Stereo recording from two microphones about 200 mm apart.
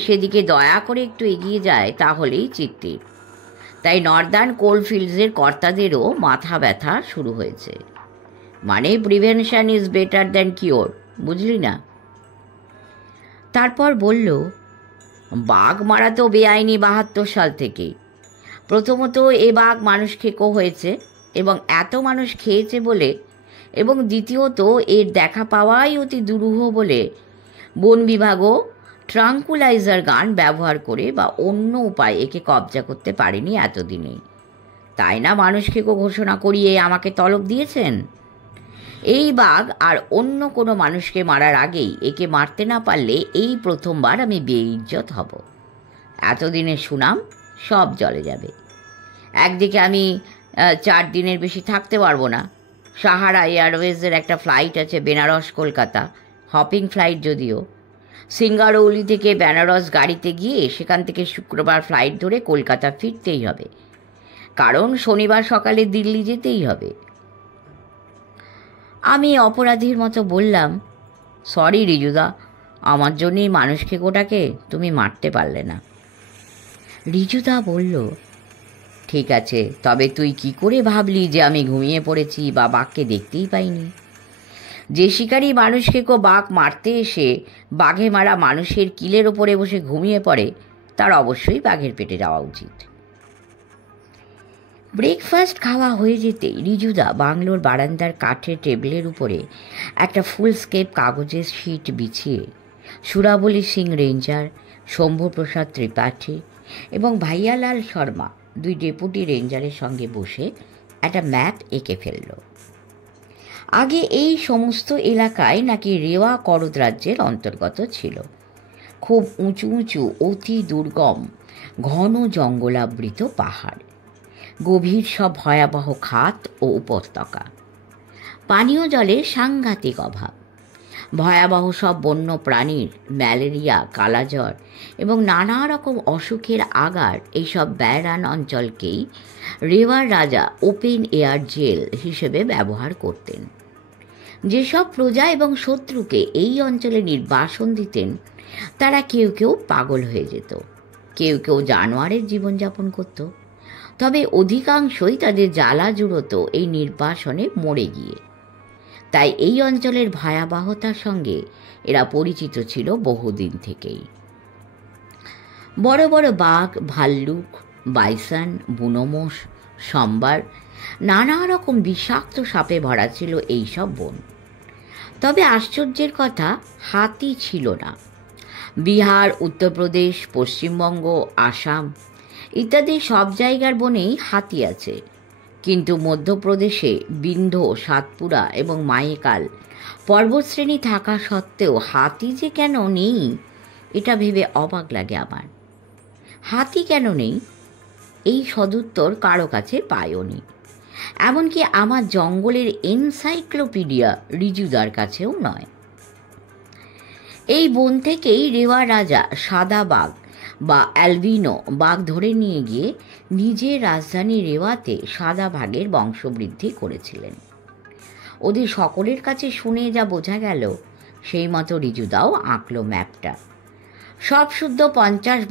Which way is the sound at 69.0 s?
55° right (ahead or behind).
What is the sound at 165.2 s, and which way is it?
Speech, 55° right (ahead or behind).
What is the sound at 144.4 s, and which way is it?
Speech, 60° right (ahead or behind).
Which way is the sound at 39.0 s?
55° right (ahead or behind).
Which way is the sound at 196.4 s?
55° right (ahead or behind).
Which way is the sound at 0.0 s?
55° right (ahead or behind).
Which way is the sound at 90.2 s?
55° right (ahead or behind).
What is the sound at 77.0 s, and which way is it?
Speech, 60° right (ahead or behind).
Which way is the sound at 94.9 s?
55° right (ahead or behind).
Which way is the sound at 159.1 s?
55° right (ahead or behind).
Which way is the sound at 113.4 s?
55° right (ahead or behind).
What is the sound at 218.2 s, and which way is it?
A woman's voice, 55° right (ahead or behind).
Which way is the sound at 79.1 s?
55° right (ahead or behind).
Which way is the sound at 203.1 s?
55° right (ahead or behind).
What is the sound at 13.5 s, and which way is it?
A woman's voice, 60° right (ahead or behind).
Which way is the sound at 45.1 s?
55° right (ahead or behind).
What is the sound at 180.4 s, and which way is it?
A woman's voice, 55° right (ahead or behind).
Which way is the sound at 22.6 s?
55° right (ahead or behind).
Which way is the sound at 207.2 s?
55° right (ahead or behind).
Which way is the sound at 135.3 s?
60° right (ahead or behind).